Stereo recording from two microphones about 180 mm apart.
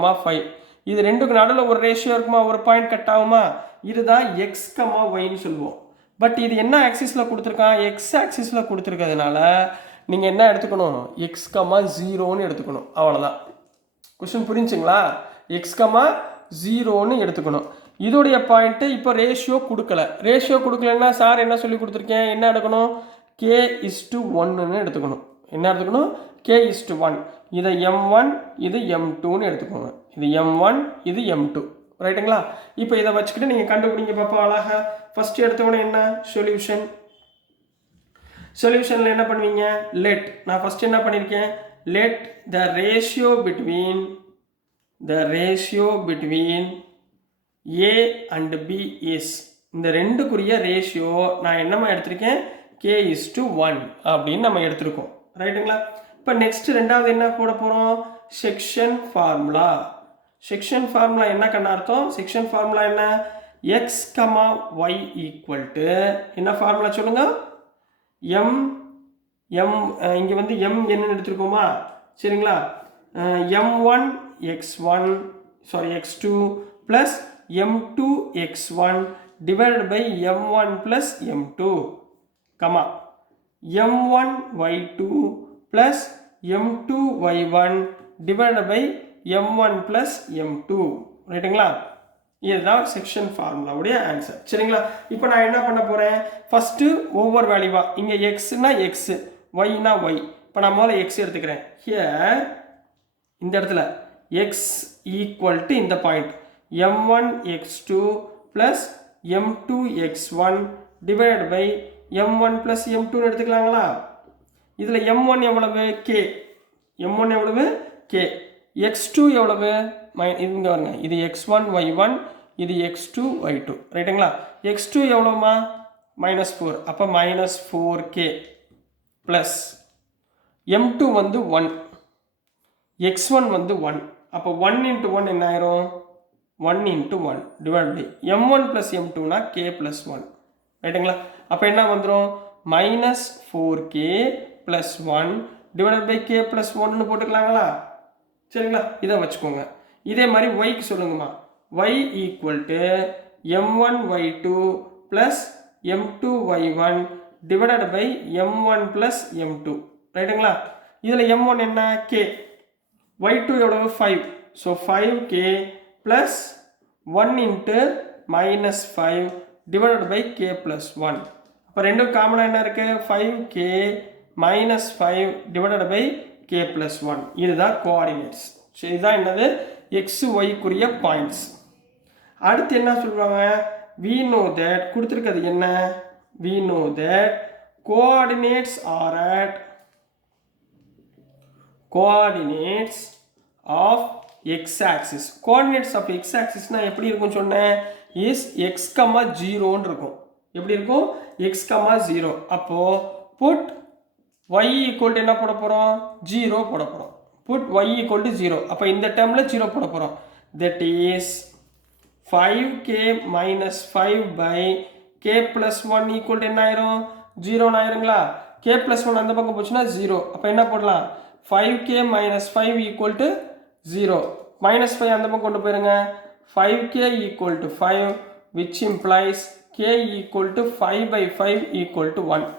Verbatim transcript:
Five. இது ரெண்டுக்கு நடுவில் ஒரு ரேஷியோ இருக்குமா, ஒரு பாயிண்ட் கட் ஆகுமா, இதுதான் எக்ஸ் கமா ஒய்ன்னு சொல்லுவோம். பட் இது என்ன ஆக்சிஸில் கொடுத்துருக்கான், எக்ஸ் ஆக்சிஸில் கொடுத்துருக்கிறதுனால நீங்கள் என்ன எடுத்துக்கணும், எக்ஸ் கமா ஜீரோன்னு எடுத்துக்கணும். அவ்வளோதான். கொஸ்டின் புரிஞ்சுங்களா? எக்ஸ் கமா ஜீரோன்னு எடுத்துக்கணும். இதோடைய பாயிண்ட்டு இப்போ ரேஷியோ கொடுக்கல. ரேஷியோ கொடுக்கலன்னா சார் என்ன சொல்லி கொடுத்துருக்கேன், என்ன எடுக்கணும், கே இஸ் டு ஒன்னுன்னு எடுத்துக்கணும். என்ன எடுத்துக்கணும், கே இஸ் டு ஒன். இதை எம் ஒன், இது எம் டூன்னு எடுத்துக்கோங்க. இது எம் ஒன், இது எம் டூ. ரைட்டுங்களா? இப்போ இதை வச்சுக்கிட்டு நீங்கள் கண்டுபிடிங்க பார்ப்போம் அழகா. ஃபஸ்ட்டு எடுத்தவொடனே என்ன சொல்யூஷன், சொல்யூஷனில் என்ன பண்ணுவீங்க, லெட், நான் ஃபஸ்ட்டு என்ன பண்ணியிருக்கேன், let the ratio between the ratio between A and B is, இந்த ரெண்டுக்குரிய ரேஷியோ நான் என்னமா எடுத்திருக்கேன், கே இஸ் டு ஒன் அப்படின்னு நம்ம எடுத்திருக்கோம். ரைட்டுங்களா? இப்போ நெக்ஸ்ட் ரெண்டாவது என்ன போட போகிறோம், செக்ஷன் ஃபார்முலா. செக்ஷன் ஃபார்முலா என்ன கண்ணா அர்த்தம், செக்ஷன் ஃபார்முலா என்ன, X comma Y equal to என்ன ஃபார்முலா சொல்லுங்க, எம் எம் இங்கே வந்து எம் என்னன்னு எடுத்துருக்கோமா, சரிங்களா, M one X one sorry X two plus M two X one divided by M one plus M two comma M one Y two plus M two Y one divided by M one plus M two. ரைட்டுங்களா? இதுதான் section ஃபார்முலாவுடைய answer. சரிங்களா? இப்போ நான் என்ன பண்ண போகிறேன், first ஒவ்வொரு வேல்யூவா, இங்கே எக்ஸ்னா எக்ஸு, ஒய்னா ஒய். இப்போ நான் முதல்ல எக்ஸ் எடுத்துக்கிறேன். ஹியர் இந்த இடத்துல எக்ஸ் ஈக்குவல் டு இந்த point M one X two plus M two X one divide by M one plus M டூன்னு எடுத்துக்கலாங்களா? இதில் எம் ஒன் எவ்வளவு, கே, எம் ஒன் எவ்வளவு, கே, எக்ஸ் டூ எவ்வளவு, மை இங்கே வருங்க, இது எக்ஸ் ஒன் ஒய் ஒன், இது எக்ஸ் டூ ஒய் டூ. ரைட்டுங்களா? எக்ஸ் டூ எவ்வளோமா, மைனஸ் ஃபோர், அப்போ minus four K plus M two வந்து ஒன், எக்ஸ் ஒன் வந்து ஒன், அப்போ ஒன் இன்ட்டு ஒன் என்ன ஆயிரும், one into one divide by M one plus M டூனா K plus one. ரைட்டுங்களா? அப்போ என்ன வந்துடும், minus four K plus one divide by K plus ஒன்னு போட்டுக்கலாங்களா? சரிங்களா? இதை வச்சுக்கோங்க. இதே மாதிரி ஒய்க்கு சொல்லுங்கம்மா, Y equal to M one Y two plus M two Y one divided by M one plus M two. ரைட்டுங்களா? இதில் எம் ஒன் என்ன, கே, ஒய் டூ எவ்வளவு, five, so five K plus one into minus five divided by K plus one. அப்போ ரெண்டும் காமனாக என்ன இருக்குது, five K minus five divided by K plus one. இதுதான் கோஆர்டினேட்ஸ். ஸோ இதுதான் என்னது, எக்ஸு ஒய்க்குரிய பாயிண்ட்ஸ். அடுத்து என்ன சொல்லுவாங்க, we know that கொடுத்துருக்கிறது என்ன, we know that coordinates are at coordinates of x-axis. coordinates of x-axis நான் எப்படி இருக்கும் சொன்னேன், is x, ஜீரோன்னு இருக்கும். எப்படி இருக்கும், x, ஜீரோ. அப்போ put y equal to என்ன போட போகிறோம், ஜீரோ போட போகிறோம். put y equal to zero. அப்போ இந்த டேர்மில் ஜீரோ போட போகிறோம். that is five K minus five by k plus one equal to என்ன ஆயிரும், ஜீரோ ஆயிருங்களா? k plus ஒன் அந்த பக்கம் போச்சுன்னா ஜீரோ. அப்போ என்ன போடலாம், five K minus five equal to zero. minus five அந்த பக்கம் கொண்டு போயிருங்க, five K equal to five which implies k equal to five by five equal to one.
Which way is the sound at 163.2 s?
50° right (ahead or behind).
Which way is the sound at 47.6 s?
50° right (ahead or behind).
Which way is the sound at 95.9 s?
55° right (ahead or behind).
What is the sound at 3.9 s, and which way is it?
Speech, 50° right (ahead or behind).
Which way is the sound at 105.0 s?
50° right (ahead or behind).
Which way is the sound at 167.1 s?
45° right (ahead or behind).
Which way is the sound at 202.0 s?
45° right (ahead or behind).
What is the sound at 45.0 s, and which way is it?
Speech, 50° right (ahead or behind).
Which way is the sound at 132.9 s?
35° right (ahead or behind).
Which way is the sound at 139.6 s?
45° right (ahead or behind).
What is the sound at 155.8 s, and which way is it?
Speech, 50° right (ahead or behind).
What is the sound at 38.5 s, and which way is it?
Speech, 55° right (ahead or behind).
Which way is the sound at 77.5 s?
45° right (ahead or behind).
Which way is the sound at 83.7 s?
50° right (ahead or behind).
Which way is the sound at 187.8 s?
45° right (ahead or behind).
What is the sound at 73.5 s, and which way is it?
Speech, 50° right (ahead or behind).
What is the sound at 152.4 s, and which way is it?
Speech, 50° right (ahead or behind).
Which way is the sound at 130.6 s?
40° right (ahead or behind).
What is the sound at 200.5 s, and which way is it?
Speech, 55° right (ahead or behind).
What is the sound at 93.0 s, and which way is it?
Speech, 50° right (ahead or behind).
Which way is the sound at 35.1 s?
55° right (ahead or behind).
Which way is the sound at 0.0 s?
30° right (ahead or behind).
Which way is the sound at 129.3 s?
45° right (ahead or behind).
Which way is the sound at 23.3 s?
30° right (ahead or behind).